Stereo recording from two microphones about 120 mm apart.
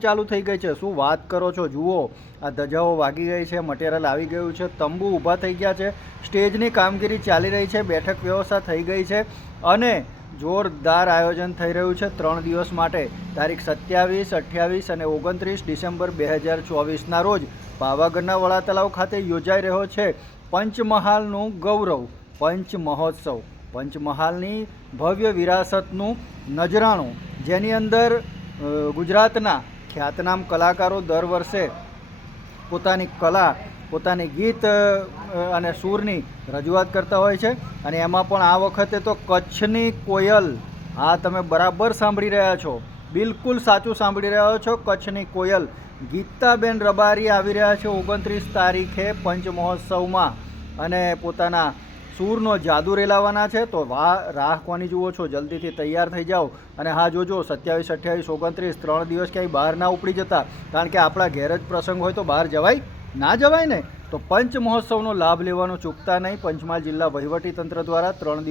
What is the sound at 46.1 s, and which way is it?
Speech, 20° left (ahead or behind).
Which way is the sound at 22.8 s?
20° left (ahead or behind).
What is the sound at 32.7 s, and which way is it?
Speech, 25° left (ahead or behind).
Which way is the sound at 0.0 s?
15° left (ahead or behind).